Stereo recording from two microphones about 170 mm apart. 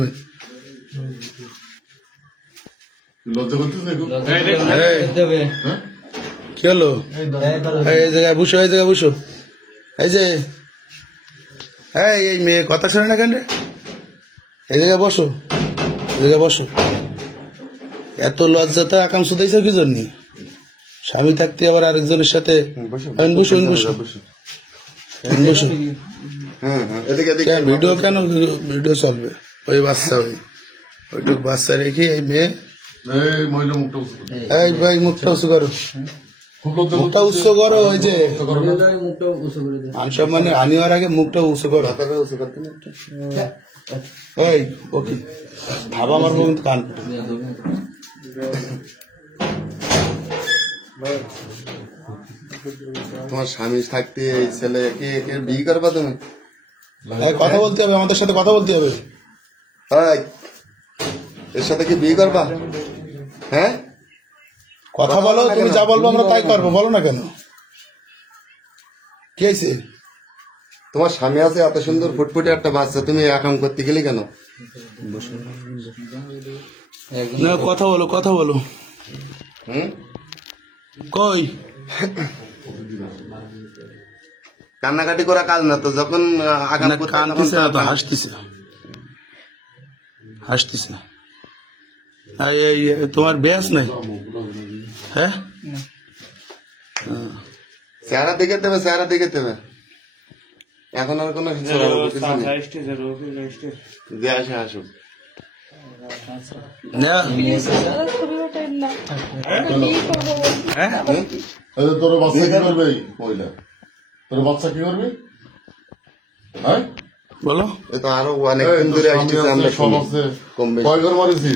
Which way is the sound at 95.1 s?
35° right (ahead or behind).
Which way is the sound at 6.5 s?
30° right (ahead or behind).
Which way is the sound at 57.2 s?
30° right (ahead or behind).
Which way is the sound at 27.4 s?
35° right (ahead or behind).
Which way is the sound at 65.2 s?
30° right (ahead or behind).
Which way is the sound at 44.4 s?
40° right (ahead or behind).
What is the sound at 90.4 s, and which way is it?
Speech, 30° right (ahead or behind).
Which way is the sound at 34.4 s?
25° right (ahead or behind).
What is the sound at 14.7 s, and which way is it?
A man's voice, 25° right (ahead or behind).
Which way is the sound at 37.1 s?
35° right (ahead or behind).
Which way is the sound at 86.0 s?
10° right (ahead or behind).